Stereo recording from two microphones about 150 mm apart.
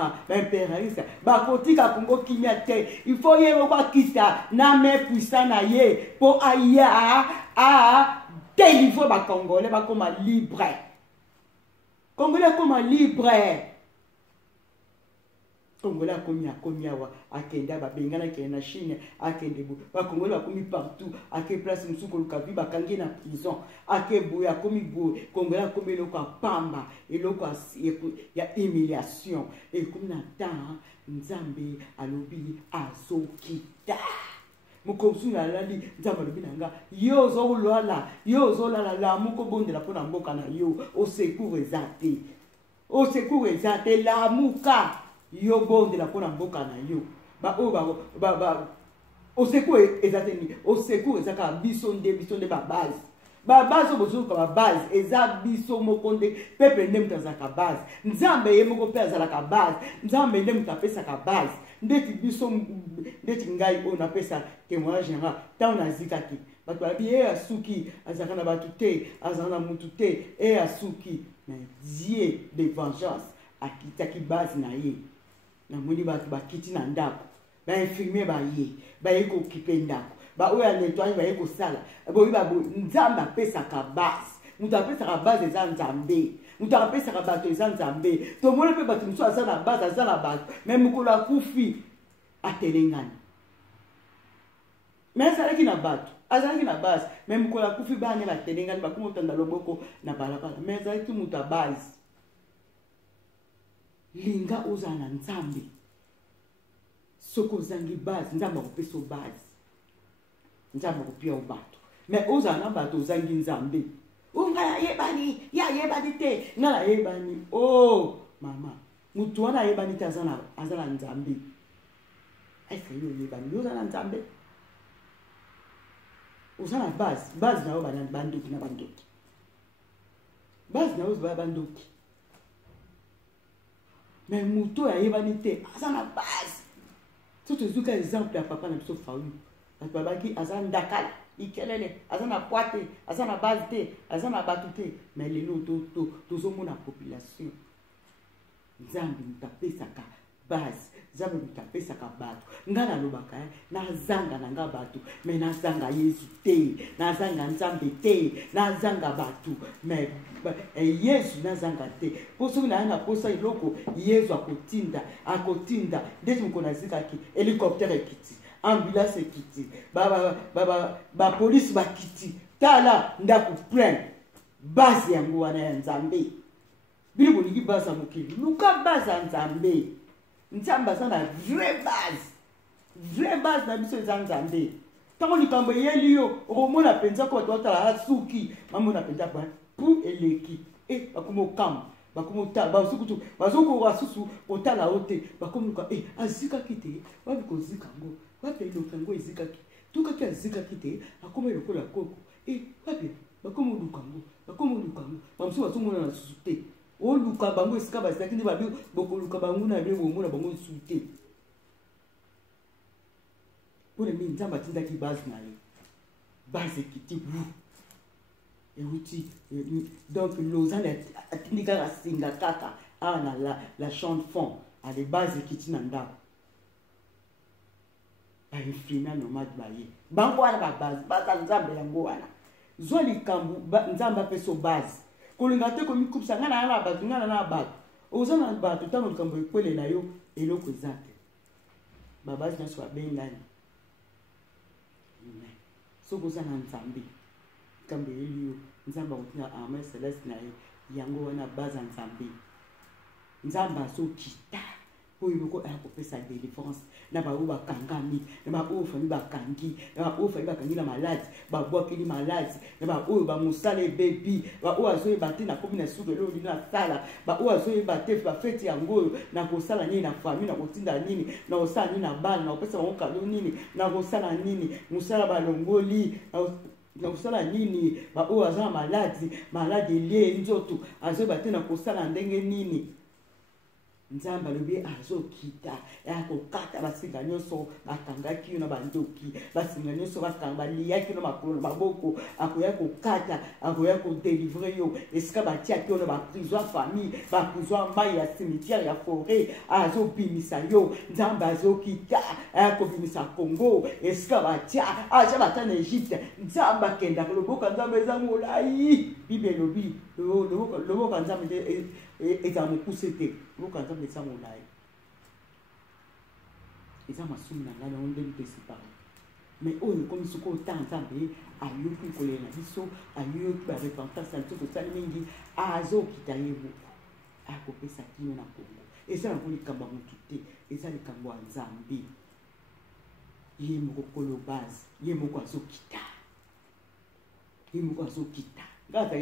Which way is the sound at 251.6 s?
15° left (ahead or behind).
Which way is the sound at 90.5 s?
10° left (ahead or behind).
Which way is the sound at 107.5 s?
10° left (ahead or behind).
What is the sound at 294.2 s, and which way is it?
Speech, 15° left (ahead or behind).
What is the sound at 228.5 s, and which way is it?
Speech, 10° left (ahead or behind).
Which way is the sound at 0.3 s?
10° left (ahead or behind).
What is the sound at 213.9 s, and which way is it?
Speech, 15° left (ahead or behind).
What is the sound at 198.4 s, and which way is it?
A man's voice, 15° left (ahead or behind).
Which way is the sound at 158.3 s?
15° left (ahead or behind).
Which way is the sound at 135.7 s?
10° left (ahead or behind).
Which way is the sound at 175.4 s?
15° left (ahead or behind).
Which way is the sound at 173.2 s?
15° left (ahead or behind).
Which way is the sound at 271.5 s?
15° left (ahead or behind).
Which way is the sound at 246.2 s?
15° left (ahead or behind).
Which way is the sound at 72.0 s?
15° left (ahead or behind).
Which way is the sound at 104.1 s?
10° left (ahead or behind).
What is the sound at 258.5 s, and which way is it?
Speech, 15° left (ahead or behind).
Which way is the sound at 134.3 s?
10° left (ahead or behind).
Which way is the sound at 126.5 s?
15° left (ahead or behind).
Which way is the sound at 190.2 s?
10° left (ahead or behind).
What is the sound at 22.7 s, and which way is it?
Speech, 10° left (ahead or behind).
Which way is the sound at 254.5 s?
15° left (ahead or behind).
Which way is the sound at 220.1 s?
15° left (ahead or behind).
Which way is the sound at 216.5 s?
15° left (ahead or behind).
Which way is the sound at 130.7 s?
10° left (ahead or behind).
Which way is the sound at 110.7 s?
10° left (ahead or behind).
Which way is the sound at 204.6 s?
15° left (ahead or behind).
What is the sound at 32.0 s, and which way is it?
Speech, 10° left (ahead or behind).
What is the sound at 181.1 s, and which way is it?
A man's voice, 15° left (ahead or behind).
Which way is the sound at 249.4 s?
10° left (ahead or behind).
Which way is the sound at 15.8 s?
10° left (ahead or behind).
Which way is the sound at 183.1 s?
15° left (ahead or behind).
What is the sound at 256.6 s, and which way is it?
Speech, 15° left (ahead or behind).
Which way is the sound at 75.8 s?
10° left (ahead or behind).